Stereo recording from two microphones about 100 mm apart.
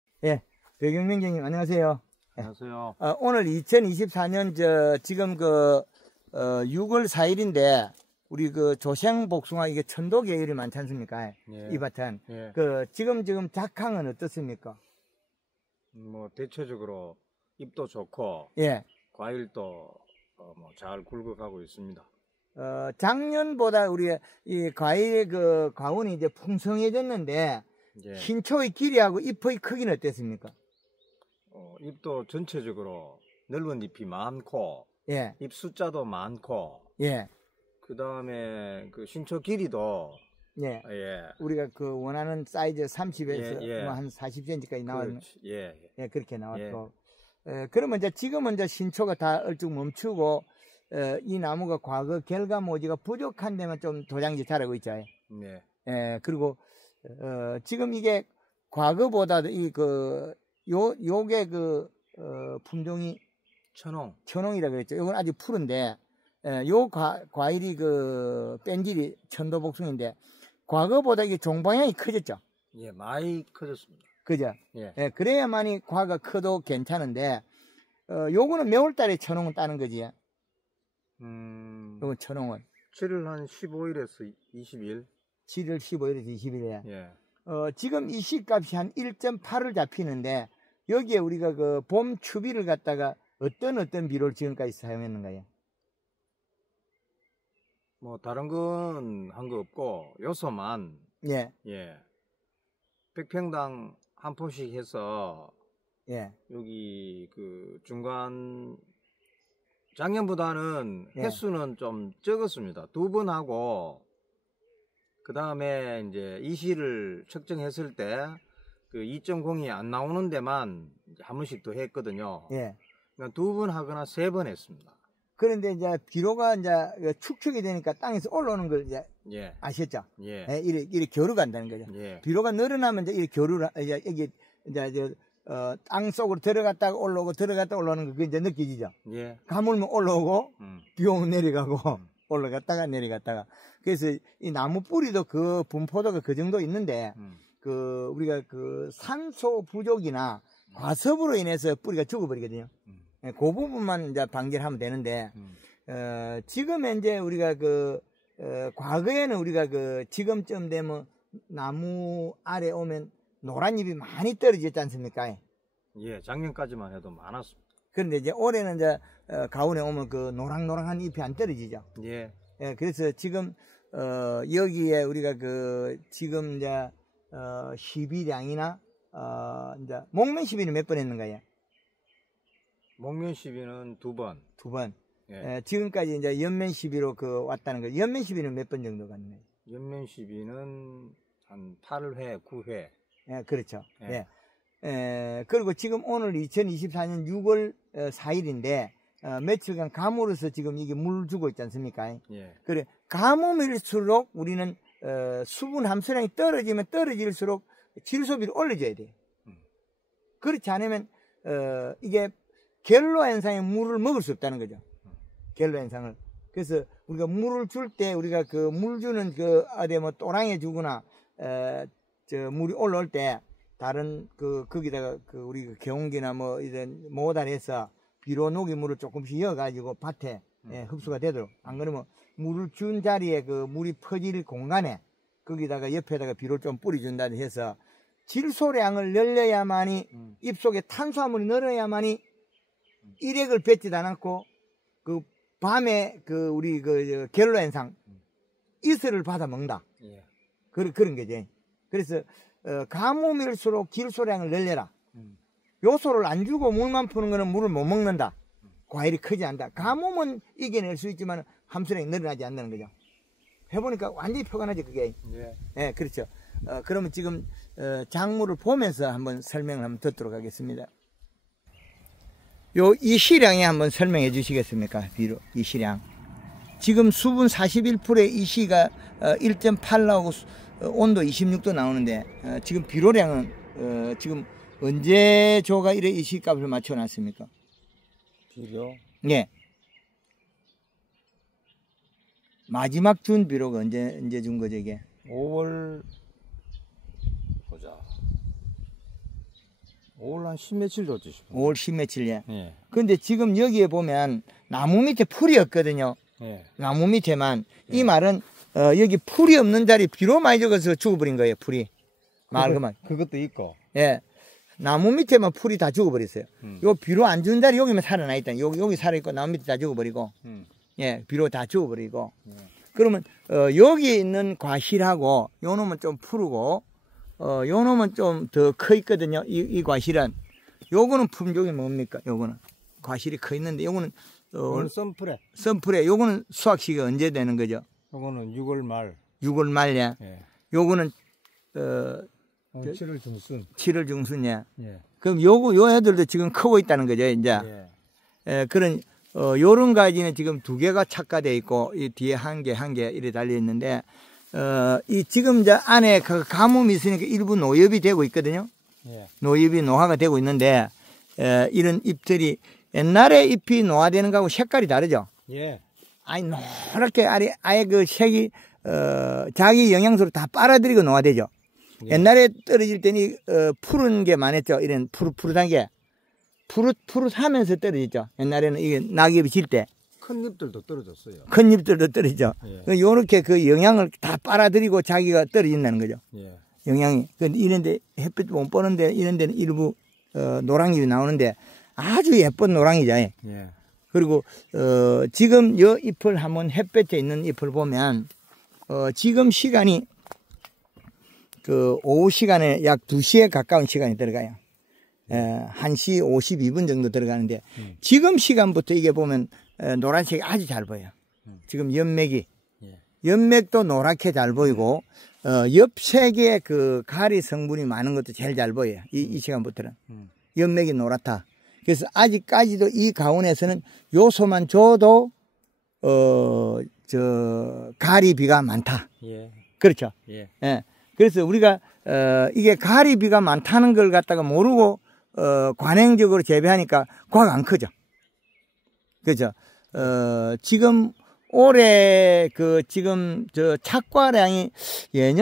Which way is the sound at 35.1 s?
30° left (ahead or behind).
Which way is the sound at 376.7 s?
5° left (ahead or behind).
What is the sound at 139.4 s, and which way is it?
A man's voice, 30° left (ahead or behind).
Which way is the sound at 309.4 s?
Centre (ahead or behind).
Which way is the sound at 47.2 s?
30° left (ahead or behind).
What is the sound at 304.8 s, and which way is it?
Speech, 10° left (ahead or behind).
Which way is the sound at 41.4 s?
30° left (ahead or behind).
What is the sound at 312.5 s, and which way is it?
Speech, 20° right (ahead or behind).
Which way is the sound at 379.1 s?
25° right (ahead or behind).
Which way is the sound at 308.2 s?
30° right (ahead or behind).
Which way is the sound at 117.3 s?
5° right (ahead or behind).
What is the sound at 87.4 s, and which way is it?
Speech, 30° left (ahead or behind).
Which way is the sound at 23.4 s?
30° left (ahead or behind).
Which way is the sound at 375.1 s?
15° right (ahead or behind).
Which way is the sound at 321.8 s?
20° right (ahead or behind).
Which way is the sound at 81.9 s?
35° left (ahead or behind).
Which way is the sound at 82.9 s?
5° right (ahead or behind).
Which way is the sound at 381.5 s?
20° right (ahead or behind).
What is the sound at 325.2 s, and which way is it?
Speech, 40° right (ahead or behind).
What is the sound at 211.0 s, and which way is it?
Speech, 25° left (ahead or behind).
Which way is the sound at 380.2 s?
60° left (ahead or behind).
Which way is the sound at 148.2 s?
15° left (ahead or behind).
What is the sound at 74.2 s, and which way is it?
Speech, 35° left (ahead or behind).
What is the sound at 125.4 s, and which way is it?
A man's voice, 35° left (ahead or behind).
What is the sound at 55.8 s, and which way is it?
Speech, 30° left (ahead or behind).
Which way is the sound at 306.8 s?
5° left (ahead or behind).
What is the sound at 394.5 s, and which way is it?
Speech, 30° right (ahead or behind).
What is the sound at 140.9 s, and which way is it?
A man's voice, 35° left (ahead or behind).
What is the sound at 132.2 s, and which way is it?
A man's voice, 35° left (ahead or behind).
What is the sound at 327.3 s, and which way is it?
Speech, 10° left (ahead or behind).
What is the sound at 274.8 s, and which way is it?
Speech, 10° right (ahead or behind).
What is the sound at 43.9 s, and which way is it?
Speech, 30° left (ahead or behind).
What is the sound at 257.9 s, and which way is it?
Speech, 25° left (ahead or behind).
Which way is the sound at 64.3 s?
35° left (ahead or behind).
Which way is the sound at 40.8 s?
Centre (ahead or behind).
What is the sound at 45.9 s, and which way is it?
Speech, 25° left (ahead or behind).